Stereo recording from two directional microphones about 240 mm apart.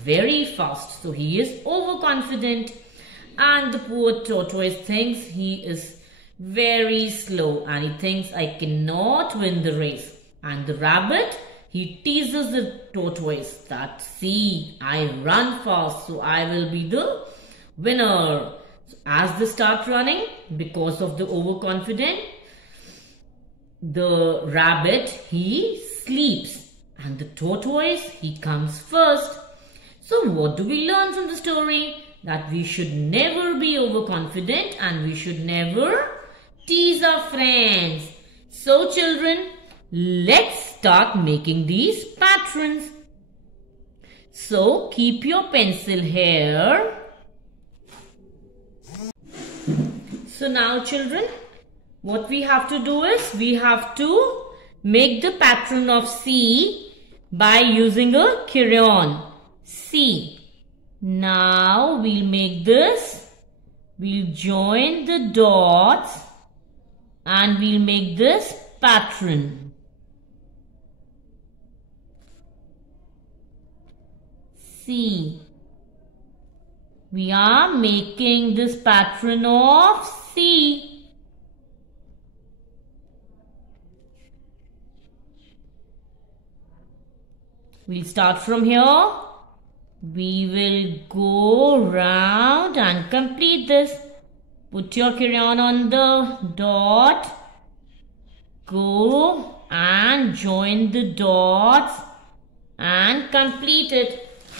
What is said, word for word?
very fast. So he is overconfident, and the poor tortoise thinks he is very slow, and he thinks, I cannot win the race. And the rabbit, he teases the tortoise that, see, I run fast, so I will be the winner. So as they start running, because of the overconfident, the rabbit, he sleeps, and the tortoise, he comes first. So what do we learn from the story? That we should never be overconfident, and we should never tease our friends. So children, let's start making these patterns. So keep your pencil here. So now children, what we have to do is we have to make the pattern of C by using a crayon. C. Now we'll make this. We'll join the dots and we'll make this pattern. C. We are making this pattern of C. We'll start from here. We will go round and complete this. Put your crayon on the dot. Go and join the dots and complete it.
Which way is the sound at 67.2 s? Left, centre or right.
Right.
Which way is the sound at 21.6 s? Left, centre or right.
Right.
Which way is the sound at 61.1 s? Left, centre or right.
Right.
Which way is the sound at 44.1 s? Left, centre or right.
Right.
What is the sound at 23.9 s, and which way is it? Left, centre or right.
A woman's voice, right.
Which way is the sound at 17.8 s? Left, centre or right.
Right.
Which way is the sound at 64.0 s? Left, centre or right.
Right.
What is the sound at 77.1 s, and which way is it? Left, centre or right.
A woman's voice, right.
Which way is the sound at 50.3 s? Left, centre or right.
Right.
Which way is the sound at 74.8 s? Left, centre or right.
Right.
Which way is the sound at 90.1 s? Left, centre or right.
Right.